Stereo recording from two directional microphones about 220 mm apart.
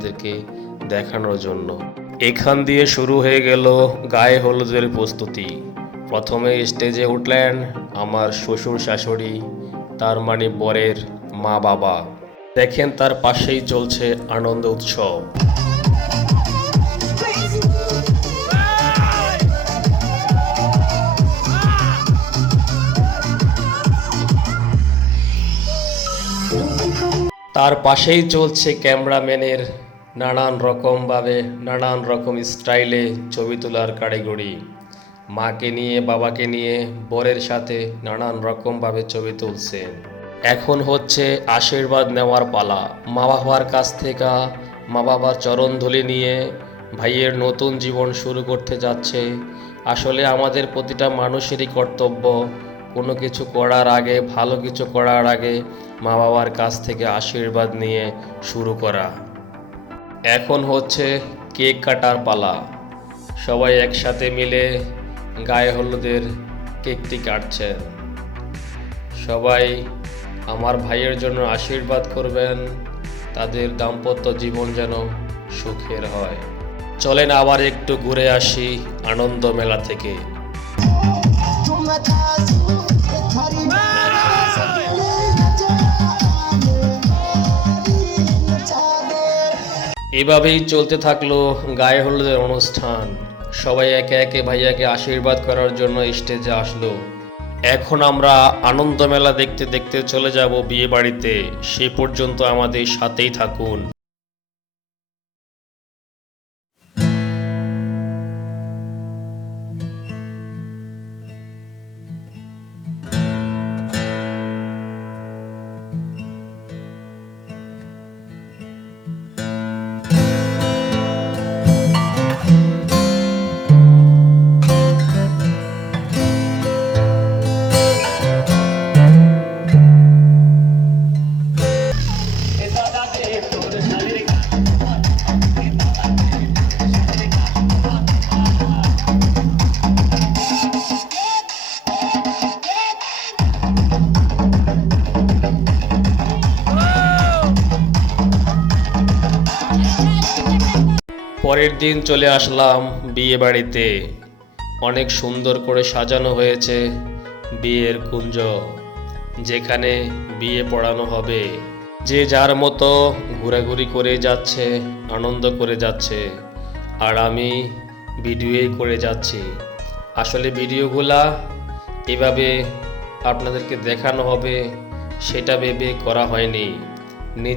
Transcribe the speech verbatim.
আপনাদেরকে দেখানোর জন্য। এখান দিয়ে শুরু হয়ে গেল গায়ে হলুদের প্রস্তুতি। প্রথমে স্টেজে উঠলেন আমার শ্বশুর শাশুড়ি, তার মানে বরের মা বাবা। দেখেন তার পাশেই চলছে আনন্দ উৎসব। তার পাশেই চলছে ক্যামেরাম্যানের নানান রকমভাবে নানান রকম স্টাইলে ছবি তোলার কারিগরি। মাকে নিয়ে বাবাকে নিয়ে বরের সাথে নানান রকমভাবে ছবি তুলছেন। এখন হচ্ছে আশীর্বাদ নেওয়ার পালা। মা বাবার কাছ থেকে মা বাবার চরণধুলি নিয়ে ভাইয়ের নতুন জীবন শুরু করতে যাচ্ছে। আসলে আমাদের প্রতিটা মানুষেরই কর্তব্য কোনো কিছু করার আগে, ভালো কিছু করার আগে মা বাবার কাছ থেকে আশীর্বাদ নিয়ে শুরু করা। এখন হচ্ছে কেক কাটার পালা। সবাই একসাথে মিলে গায়ে হলুদের কেকটি কাটছেন। সবাই আমার ভাইয়ের জন্য আশীর্বাদ করবেন, তাদের দাম্পত্য জীবন যেন সুখের হয়। চলেন আবার একটু ঘুরে আসি আনন্দ মেলা থেকে। এভাবেই চলতে থাকলো গায়ে হলুদের অনুষ্ঠান। সবাই একে একে ভাইয়াকে আশীর্বাদ করার জন্য স্টেজে আসলো। এখন আমরা আনন্দ মেলা দেখতে দেখতে চলে যাব বিয়ে বাড়িতে। সে পর্যন্ত আমাদের সাথেই থাকুন। পরের দিন চলে আসলাম বিয়ে বাড়িতে। অনেক সুন্দর করে সাজানো হয়েছে বিয়ের কুঞ্জ, যেখানে বিয়ে পড়ানো হবে। যে যার মতো ঘোরাঘুরি করে যাচ্ছে, আনন্দ করে যাচ্ছে, আর আমি ভিডিওই করে যাচ্ছি। আসলে ভিডিওগুলা এভাবে আপনাদেরকে দেখানো হবে সেটা ভেবে করা হয়নি।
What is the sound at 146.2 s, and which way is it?
Music, 50° right (ahead or behind).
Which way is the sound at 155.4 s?
30° left (ahead or behind).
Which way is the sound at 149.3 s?
5° right (ahead or behind).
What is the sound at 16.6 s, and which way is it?
Music, 10° right (ahead or behind).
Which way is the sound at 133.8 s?
15° right (ahead or behind).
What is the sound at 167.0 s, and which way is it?
Speech, 25° left (ahead or behind).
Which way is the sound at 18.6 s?
55° right (ahead or behind).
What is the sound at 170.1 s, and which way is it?
Speech, 25° left (ahead or behind).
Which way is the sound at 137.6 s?
30° right (ahead or behind).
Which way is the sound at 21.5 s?
50° right (ahead or behind).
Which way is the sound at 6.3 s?
25° left (ahead or behind).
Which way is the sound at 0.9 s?
30° left (ahead or behind).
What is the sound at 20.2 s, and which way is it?
Music, 15° right (ahead or behind).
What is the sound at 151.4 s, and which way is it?
Speech, 25° left (ahead or behind).